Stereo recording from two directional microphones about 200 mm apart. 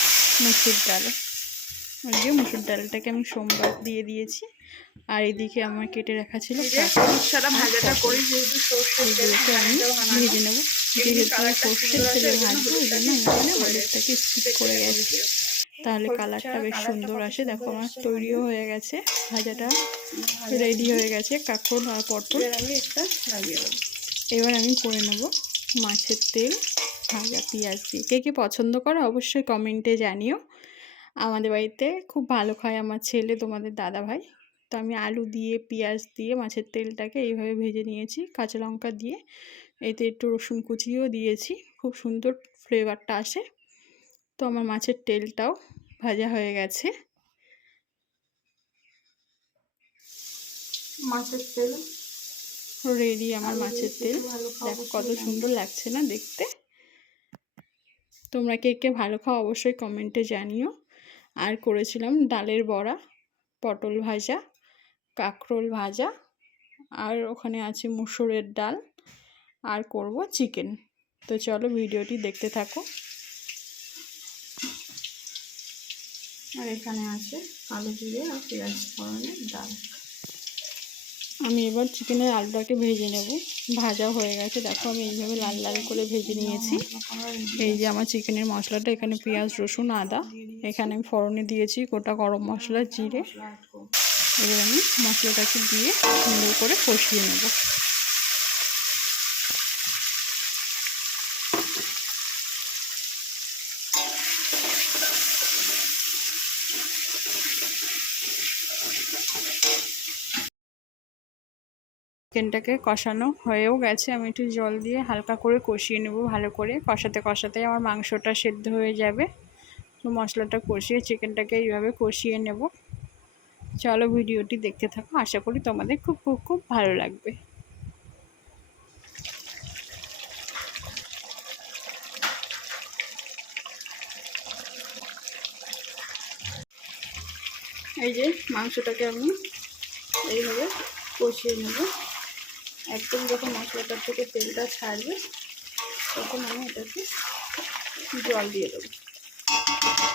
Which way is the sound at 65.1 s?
30° left (ahead or behind).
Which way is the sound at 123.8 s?
40° left (ahead or behind).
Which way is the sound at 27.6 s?
40° left (ahead or behind).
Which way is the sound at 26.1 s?
40° left (ahead or behind).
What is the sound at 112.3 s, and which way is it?
Speech, 40° left (ahead or behind).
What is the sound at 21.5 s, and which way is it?
Speech, 40° left (ahead or behind).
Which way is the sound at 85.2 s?
25° left (ahead or behind).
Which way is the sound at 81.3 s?
35° left (ahead or behind).